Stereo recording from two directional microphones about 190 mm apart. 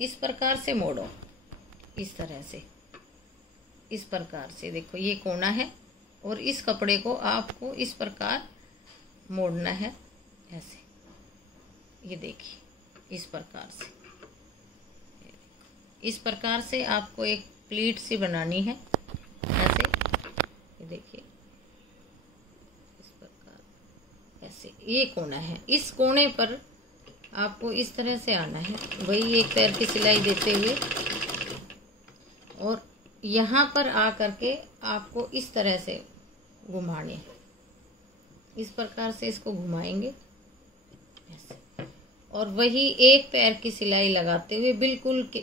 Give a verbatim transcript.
इस प्रकार से मोड़ो, इस तरह से, इस प्रकार से। देखो ये कोना है और इस कपड़े को आपको इस प्रकार मोड़ना है, ऐसे, ये देखिए इस प्रकार से। इस प्रकार से आपको एक प्लीट सी बनानी है, ऐसे, ये देखिए इस प्रकार, ऐसे। ये कोना है, इस कोने पर आपको इस तरह से आना है, वही एक पैर की सिलाई देते हुए, और यहाँ पर आ करके आपको इस तरह से घुमाने, इस प्रकार से इसको घुमाएंगे ऐसे, और वही एक पैर की सिलाई लगाते हुए बिल्कुल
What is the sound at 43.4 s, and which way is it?
A woman's voice, 35° right (ahead or behind).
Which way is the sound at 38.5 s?
35° right (ahead or behind).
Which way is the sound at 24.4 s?
35° right (ahead or behind).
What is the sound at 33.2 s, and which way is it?
A woman's voice, 35° right (ahead or behind).